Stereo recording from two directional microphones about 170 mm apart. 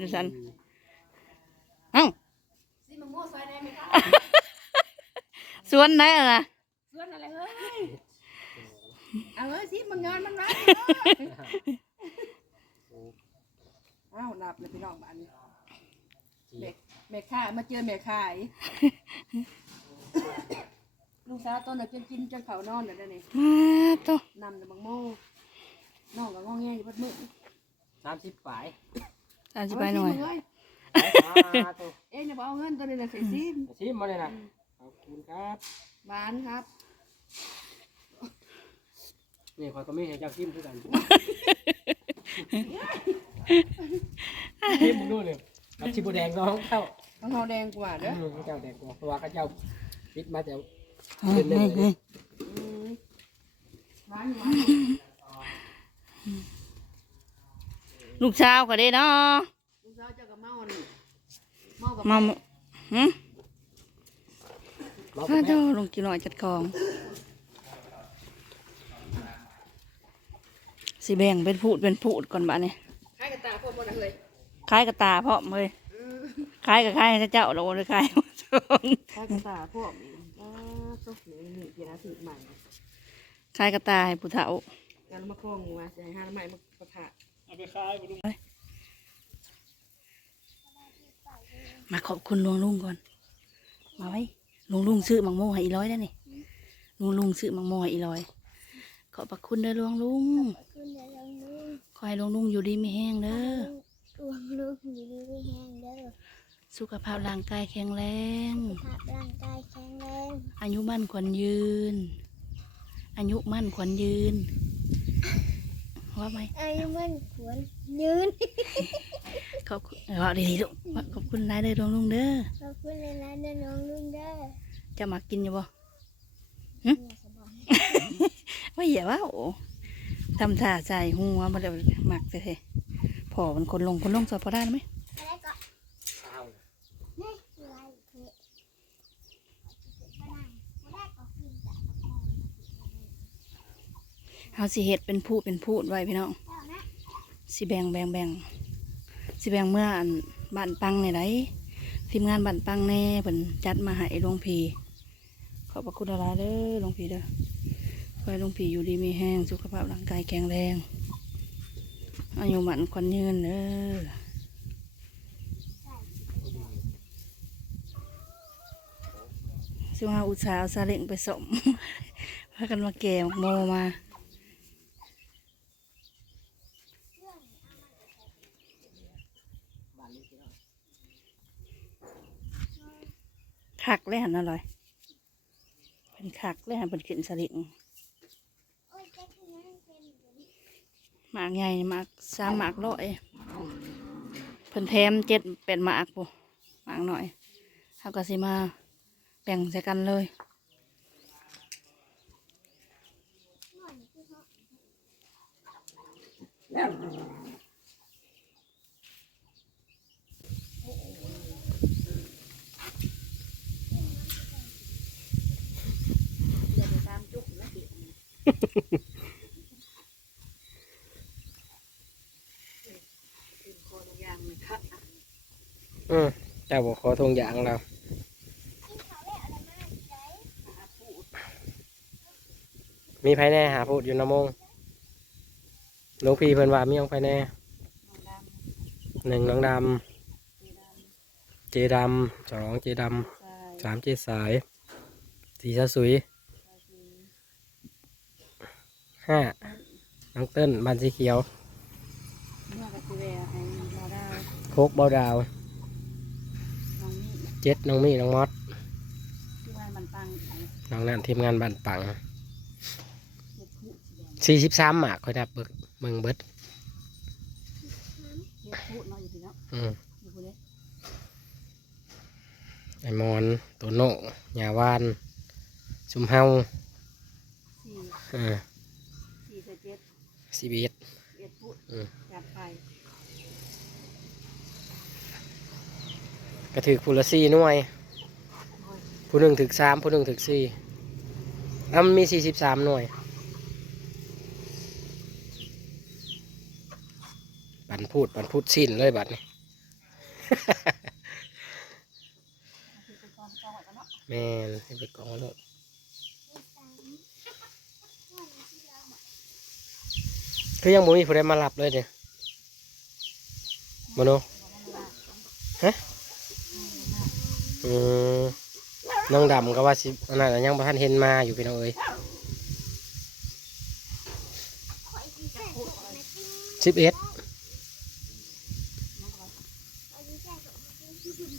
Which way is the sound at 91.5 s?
Centre (ahead or behind).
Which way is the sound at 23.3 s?
5° right (ahead or behind).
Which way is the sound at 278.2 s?
15° right (ahead or behind).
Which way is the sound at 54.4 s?
10° right (ahead or behind).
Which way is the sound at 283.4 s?
70° right (ahead or behind).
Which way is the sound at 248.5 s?
5° right (ahead or behind).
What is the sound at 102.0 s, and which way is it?
Speech, centre (ahead or behind).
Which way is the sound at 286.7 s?
20° right (ahead or behind).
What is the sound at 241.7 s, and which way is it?
Speech, 10° right (ahead or behind).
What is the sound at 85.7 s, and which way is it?
Speech, 80° right.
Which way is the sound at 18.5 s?
5° right (ahead or behind).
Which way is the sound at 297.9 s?
15° right (ahead or behind).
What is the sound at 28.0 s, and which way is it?
Speech, 15° left (ahead or behind).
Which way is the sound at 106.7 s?
5° left (ahead or behind).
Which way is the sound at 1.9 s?
15° left (ahead or behind).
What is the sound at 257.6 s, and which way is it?
Speech, 15° right (ahead or behind).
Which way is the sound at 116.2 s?
5° left (ahead or behind).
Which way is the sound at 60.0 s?
60° right (ahead or behind).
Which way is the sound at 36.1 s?
15° right (ahead or behind).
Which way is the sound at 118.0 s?
35° right (ahead or behind).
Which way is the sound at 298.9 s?
Centre (ahead or behind).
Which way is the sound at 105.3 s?
35° right (ahead or behind).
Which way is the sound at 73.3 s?
60° right (ahead or behind).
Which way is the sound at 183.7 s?
5° right (ahead or behind).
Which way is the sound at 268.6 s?
15° right (ahead or behind).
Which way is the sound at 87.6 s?
65° right (ahead or behind).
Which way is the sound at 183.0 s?
10° right (ahead or behind).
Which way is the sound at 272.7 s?
15° right (ahead or behind).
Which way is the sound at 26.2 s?
35° right (ahead or behind).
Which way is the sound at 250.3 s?
10° right (ahead or behind).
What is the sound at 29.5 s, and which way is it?
Speech, 15° right (ahead or behind).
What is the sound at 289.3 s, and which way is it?
Speech, 15° right (ahead or behind).